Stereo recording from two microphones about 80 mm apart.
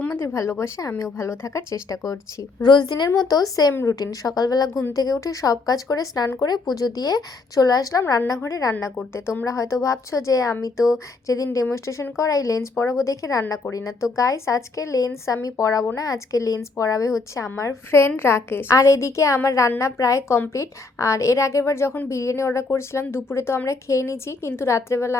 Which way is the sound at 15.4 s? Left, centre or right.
Left.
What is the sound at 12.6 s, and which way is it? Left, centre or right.
Speech, left.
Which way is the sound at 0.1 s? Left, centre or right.
Left.